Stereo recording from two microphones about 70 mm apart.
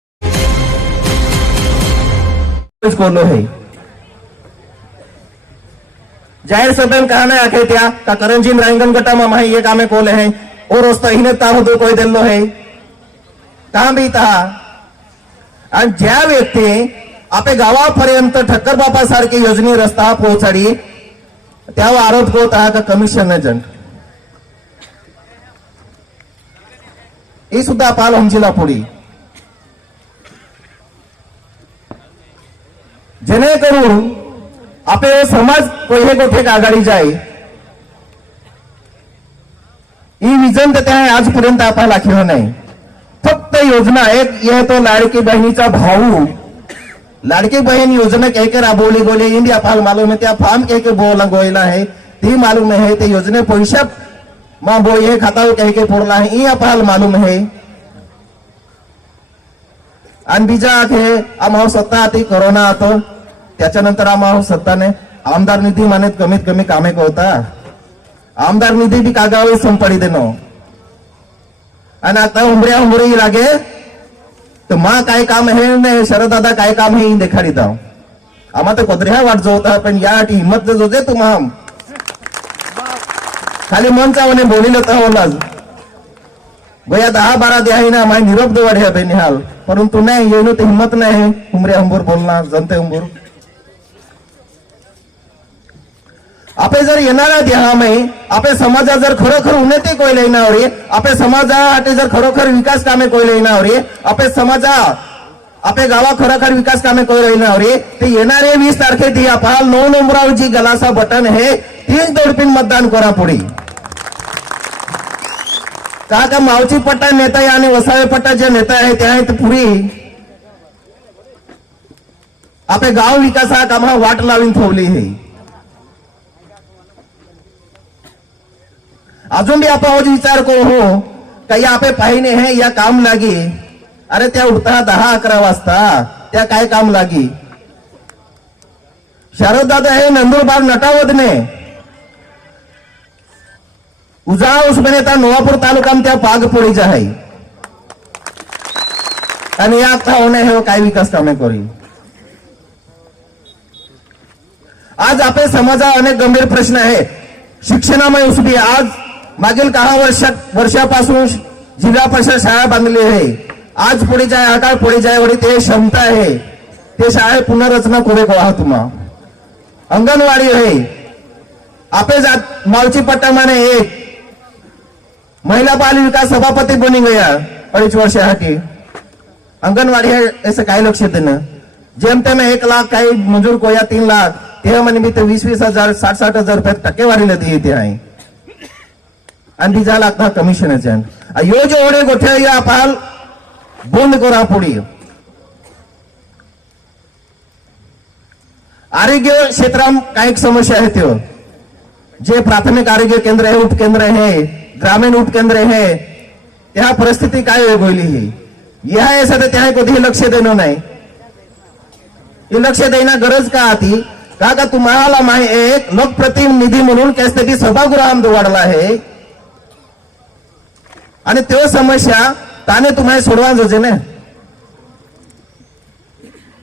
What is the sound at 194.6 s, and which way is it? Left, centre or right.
A man's voice, left.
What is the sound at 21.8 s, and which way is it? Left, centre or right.
A man's voice, right.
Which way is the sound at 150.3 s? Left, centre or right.
Left.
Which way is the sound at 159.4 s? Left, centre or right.
Left.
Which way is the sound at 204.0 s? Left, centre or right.
Left.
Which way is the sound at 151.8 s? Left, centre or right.
Right.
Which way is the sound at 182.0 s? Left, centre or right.
Left.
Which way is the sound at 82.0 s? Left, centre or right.
Right.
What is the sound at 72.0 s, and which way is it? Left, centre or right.
A man's voice, left.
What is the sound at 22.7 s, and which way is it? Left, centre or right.
A man's voice, right.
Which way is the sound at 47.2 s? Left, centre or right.
Left.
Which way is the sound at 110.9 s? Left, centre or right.
Left.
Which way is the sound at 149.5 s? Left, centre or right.
Left.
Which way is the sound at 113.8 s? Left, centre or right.
Right.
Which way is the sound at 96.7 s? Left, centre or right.
Left.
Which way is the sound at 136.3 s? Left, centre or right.
Left.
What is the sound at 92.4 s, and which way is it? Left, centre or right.
A man's voice, left.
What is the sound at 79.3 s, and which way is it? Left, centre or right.
A man's voice, left.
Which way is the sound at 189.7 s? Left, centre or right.
Left.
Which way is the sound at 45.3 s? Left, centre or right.
Left.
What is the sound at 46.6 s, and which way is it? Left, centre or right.
Throat clearing, centre.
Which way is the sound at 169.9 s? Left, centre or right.
Left.